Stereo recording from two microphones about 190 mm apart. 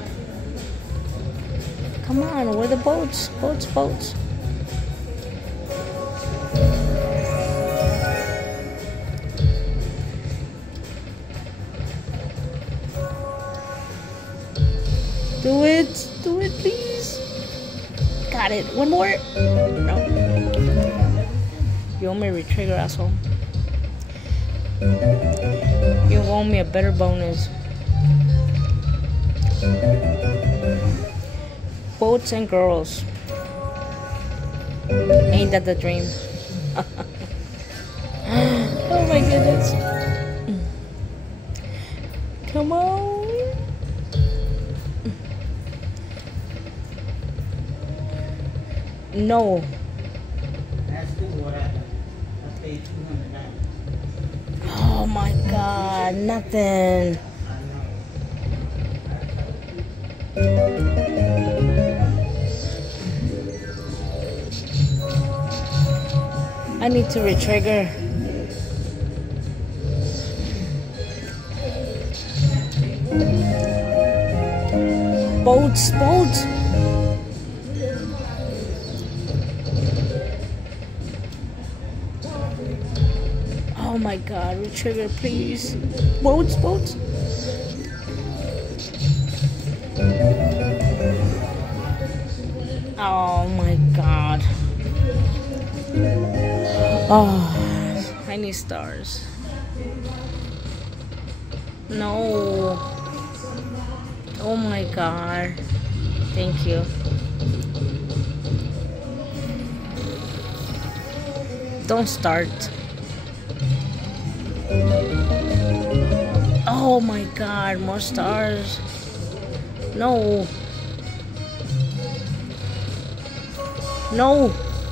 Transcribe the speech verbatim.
Come on, where are the boats? Boats, boats. Do it. Do it, please. Got it. One more. No. You want me to re-trigger, asshole? You want me a better bonus. Boats and girls. Ain't that the dream? Oh my goodness. Come on. No. Oh my God, nothing. I need to re-trigger. Boats, boats. Oh my God, re-trigger, please. Boats, boats. Oh my God. Oh, I need stars. No. Oh my God. Thank you. Don't start. Oh my God, more stars. No. No.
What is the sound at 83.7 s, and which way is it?
Speech, centre (ahead or behind).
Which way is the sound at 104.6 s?
Centre (ahead or behind).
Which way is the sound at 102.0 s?
Centre (ahead or behind).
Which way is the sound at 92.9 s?
Centre (ahead or behind).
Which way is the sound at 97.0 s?
Centre (ahead or behind).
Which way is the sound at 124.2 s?
Centre (ahead or behind).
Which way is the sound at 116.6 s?
Centre (ahead or behind).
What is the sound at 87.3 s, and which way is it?
Music, 25° left (ahead or behind).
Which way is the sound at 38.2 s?
Centre (ahead or behind).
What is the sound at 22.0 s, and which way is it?
Speech, 10° left (ahead or behind).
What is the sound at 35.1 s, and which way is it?
Speech, centre (ahead or behind).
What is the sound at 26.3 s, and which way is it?
Speech, centre (ahead or behind).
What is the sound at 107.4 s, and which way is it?
Music, 25° left (ahead or behind).